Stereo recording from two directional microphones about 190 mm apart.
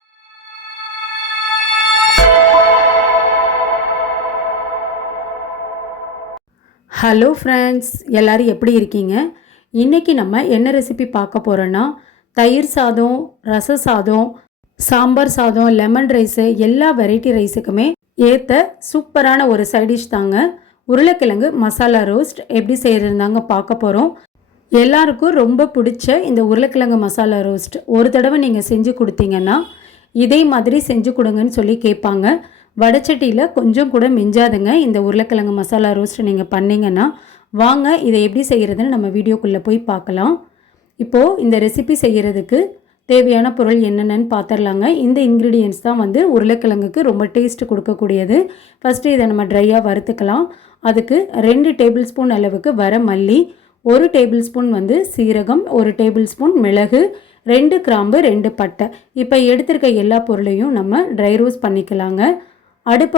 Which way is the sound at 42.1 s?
35° left (ahead or behind).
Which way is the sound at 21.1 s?
30° left (ahead or behind).